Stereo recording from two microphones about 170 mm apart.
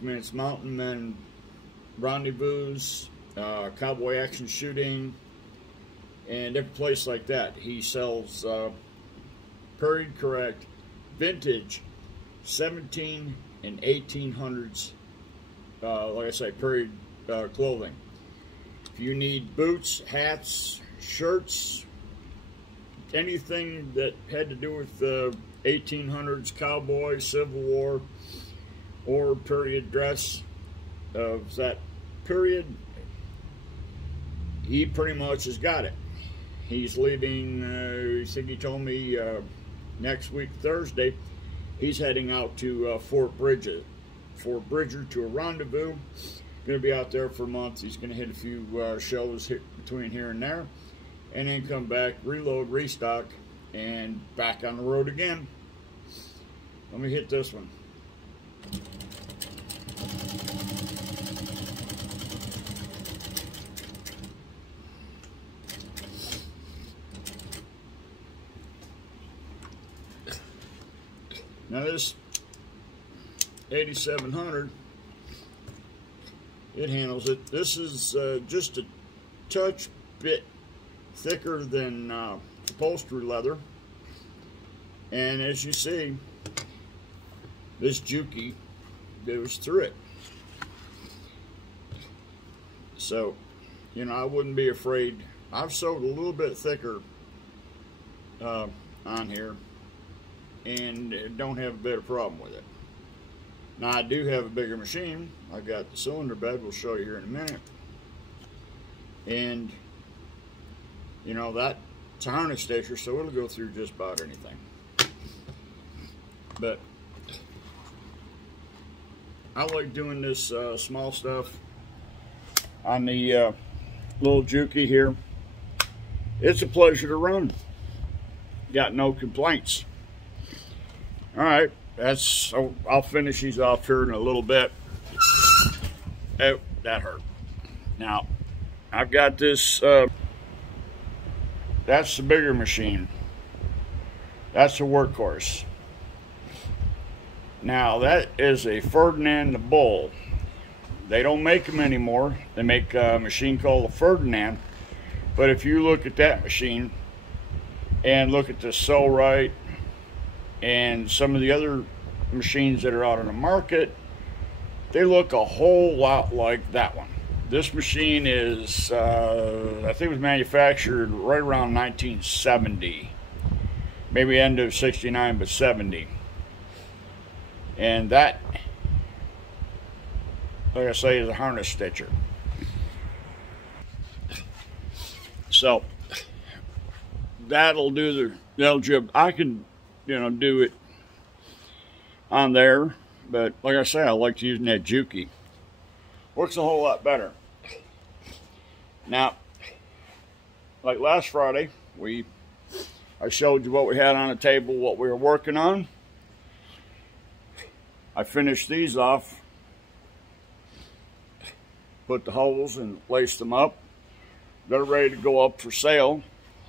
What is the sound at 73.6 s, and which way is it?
A man's voice, 25° left (ahead or behind).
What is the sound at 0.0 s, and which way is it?
Speech, 20° left (ahead or behind).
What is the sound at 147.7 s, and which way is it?
A man's voice, centre (ahead or behind).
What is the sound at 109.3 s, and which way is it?
Speech, 25° left (ahead or behind).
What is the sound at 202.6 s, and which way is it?
Speech, 20° left (ahead or behind).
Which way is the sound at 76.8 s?
25° left (ahead or behind).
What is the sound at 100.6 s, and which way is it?
A man's voice, 25° left (ahead or behind).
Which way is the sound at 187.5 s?
Centre (ahead or behind).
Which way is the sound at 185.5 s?
Centre (ahead or behind).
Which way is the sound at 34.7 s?
20° left (ahead or behind).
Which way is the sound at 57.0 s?
20° left (ahead or behind).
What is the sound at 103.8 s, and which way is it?
A man's voice, 25° left (ahead or behind).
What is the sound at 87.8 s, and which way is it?
A man's voice, 25° left (ahead or behind).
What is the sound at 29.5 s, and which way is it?
Speech, 25° left (ahead or behind).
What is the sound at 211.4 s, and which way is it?
Hiccup, 10° right (ahead or behind).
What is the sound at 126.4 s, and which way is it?
Speech, 10° left (ahead or behind).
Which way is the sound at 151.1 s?
5° right (ahead or behind).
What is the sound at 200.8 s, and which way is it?
A man's voice, 5° left (ahead or behind).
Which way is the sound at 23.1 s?
20° left (ahead or behind).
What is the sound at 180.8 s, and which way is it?
Speech, centre (ahead or behind).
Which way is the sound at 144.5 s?
5° right (ahead or behind).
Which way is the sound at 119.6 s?
20° left (ahead or behind).